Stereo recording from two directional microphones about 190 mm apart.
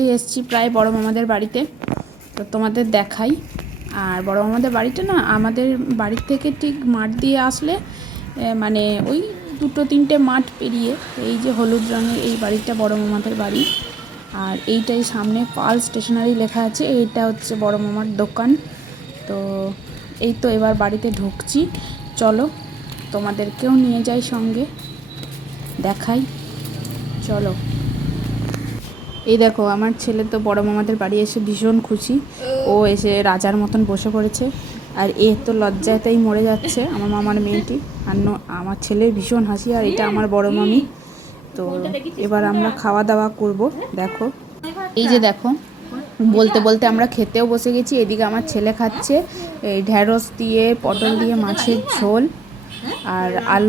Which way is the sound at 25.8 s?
25° right (ahead or behind).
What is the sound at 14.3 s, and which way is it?
A woman's voice, 25° right (ahead or behind).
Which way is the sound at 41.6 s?
10° right (ahead or behind).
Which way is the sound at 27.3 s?
20° right (ahead or behind).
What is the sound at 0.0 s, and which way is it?
A woman's voice, 20° right (ahead or behind).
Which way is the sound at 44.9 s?
20° right (ahead or behind).